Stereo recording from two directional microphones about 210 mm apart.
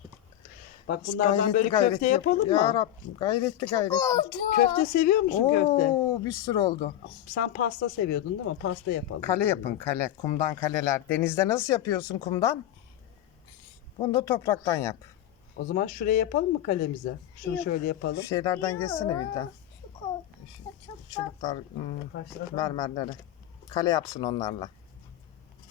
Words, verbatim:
Bak bunlardan gayretli, böyle gayretli köfte yapalım mı? Ya Rabbim, gayretli gayretli. Köfte seviyor musun Oo, köfte? Oo, bir sürü oldu. Sen pasta seviyordun değil mi? Pasta yapalım. Kale yapın, kale. Kumdan kaleler. Denizde nasıl yapıyorsun kumdan? Bunu da topraktan yap. O zaman şuraya yapalım mı kalemize? Şunu Yok. şöyle yapalım. Şu şeylerden geçsene bir de. Çubuklar, hmm, mermerleri. Kale yapsın onlarla.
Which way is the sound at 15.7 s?
40° left (ahead or behind).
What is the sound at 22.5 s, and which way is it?
Speech, 20° left (ahead or behind).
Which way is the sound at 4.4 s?
45° left (ahead or behind).